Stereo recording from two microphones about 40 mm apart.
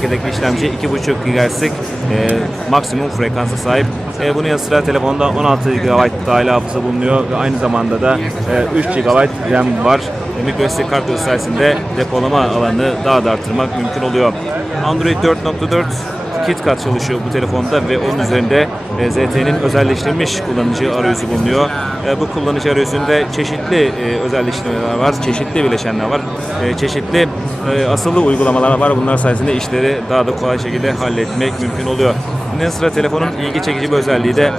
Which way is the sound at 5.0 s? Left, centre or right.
Centre.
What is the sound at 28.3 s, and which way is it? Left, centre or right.
A man's voice, left.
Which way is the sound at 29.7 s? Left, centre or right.
Centre.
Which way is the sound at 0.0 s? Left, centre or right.
Centre.